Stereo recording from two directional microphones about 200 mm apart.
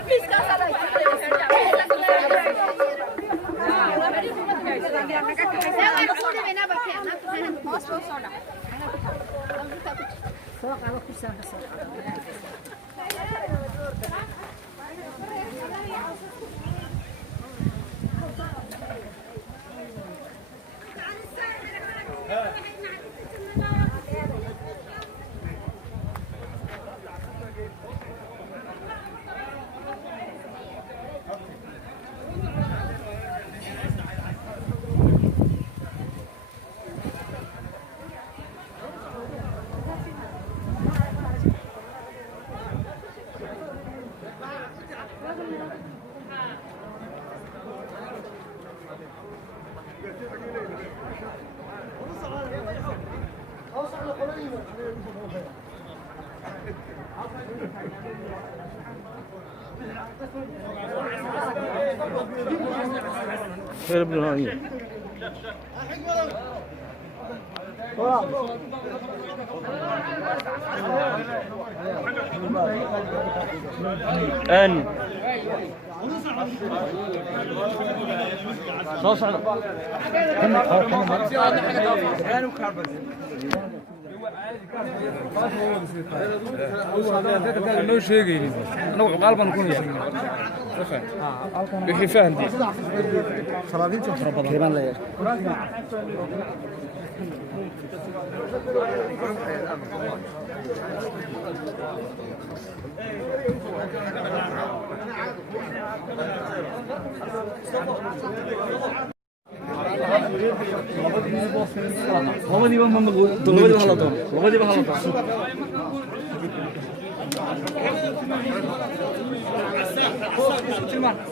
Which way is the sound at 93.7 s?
20° right (ahead or behind).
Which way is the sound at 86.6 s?
55° left (ahead or behind).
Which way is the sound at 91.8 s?
55° left (ahead or behind).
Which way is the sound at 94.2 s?
45° right (ahead or behind).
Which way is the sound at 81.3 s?
Centre (ahead or behind).